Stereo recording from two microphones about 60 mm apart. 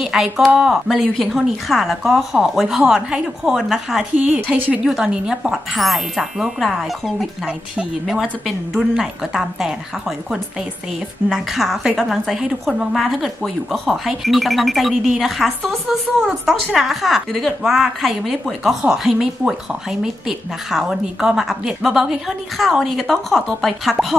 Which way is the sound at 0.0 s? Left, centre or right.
Centre.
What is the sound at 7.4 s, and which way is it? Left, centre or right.
A woman's voice, centre.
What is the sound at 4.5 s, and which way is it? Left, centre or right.
Speech, centre.